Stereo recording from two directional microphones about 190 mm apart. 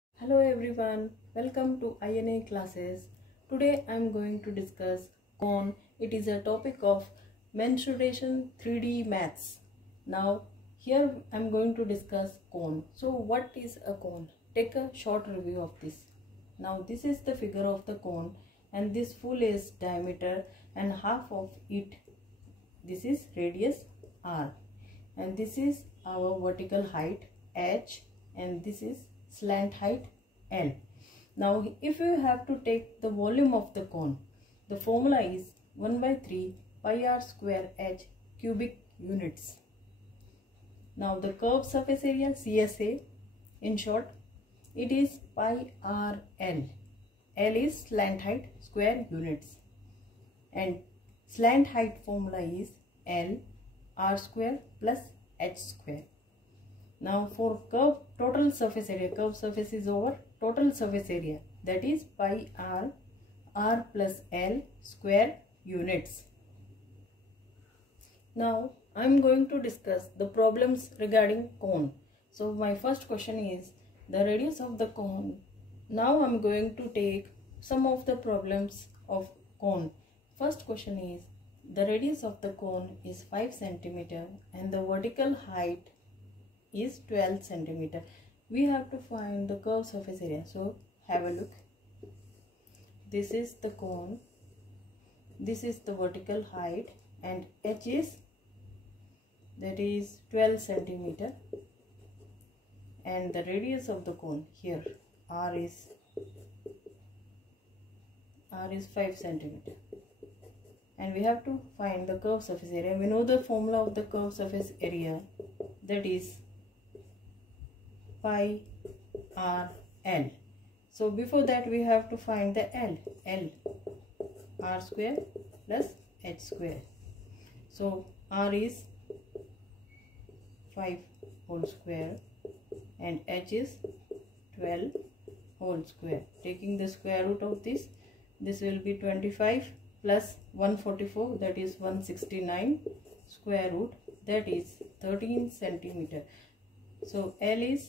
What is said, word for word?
Hello everyone, welcome to I N A classes. Today I am going to discuss on it is a topic of mensuration three D maths. Now here I am going to discuss cone. So what is a cone? Take a short review of this. Now this is the figure of the cone and this full is diameter and half of it, this is radius r, and this is our vertical height h, and this is slant height L. Now if you have to take the volume of the cone, the formula is one by three pi r square h cubic units. Now the curved surface area C S A, in short, it is pi r L. L is slant height square units, and slant height formula is L r square plus h square. Now for curve total surface area, curve surface is over total surface area, that is pi r r plus L square units. Now I am going to discuss the problems regarding cone. So my first question is the radius of the cone. Now I am going to take some of the problems of cone. First question is the radius of the cone is five centimeter and the vertical height is twelve centimeter. We have to find the curved surface area. So have a look. This is the cone. This is the vertical height, and h is, that is twelve centimeter, and the radius of the cone here r is r is five centimeter, and we have to find the curved surface area. We know the formula of the curved surface area, that is pi r L. So before that we have to find the L, L r square plus h square. So r is five whole square and h is twelve whole square. Taking the square root of this, this will be twenty-five plus one forty-four, that is one hundred sixty-nine square root, that is thirteen centimeter. So L is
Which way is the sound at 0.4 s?
45° left (ahead or behind).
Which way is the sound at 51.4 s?
45° left (ahead or behind).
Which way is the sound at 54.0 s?
45° left (ahead or behind).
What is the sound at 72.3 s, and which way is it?
A woman's voice, 45° left (ahead or behind).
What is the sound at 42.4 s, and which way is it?
A woman's voice, 45° left (ahead or behind).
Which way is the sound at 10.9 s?
45° left (ahead or behind).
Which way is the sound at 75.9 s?
45° left (ahead or behind).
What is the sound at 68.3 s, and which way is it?
A woman's voice, 45° left (ahead or behind).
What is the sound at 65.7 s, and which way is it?
A woman's voice, 50° left (ahead or behind).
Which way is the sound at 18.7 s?
50° left (ahead or behind).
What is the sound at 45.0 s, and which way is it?
A woman's voice, 45° left (ahead or behind).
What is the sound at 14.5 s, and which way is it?
A woman's voice, 50° left (ahead or behind).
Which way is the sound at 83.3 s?
45° left (ahead or behind).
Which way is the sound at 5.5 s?
45° left (ahead or behind).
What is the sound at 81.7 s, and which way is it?
A woman's voice, 45° left (ahead or behind).